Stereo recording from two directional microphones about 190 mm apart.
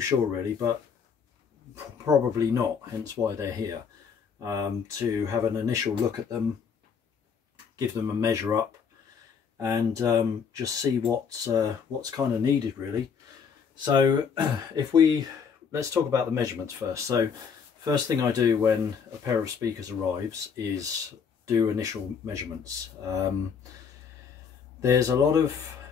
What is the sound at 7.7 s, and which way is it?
Speech, 20° right (ahead or behind).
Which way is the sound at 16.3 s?
15° right (ahead or behind).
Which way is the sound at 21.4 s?
20° right (ahead or behind).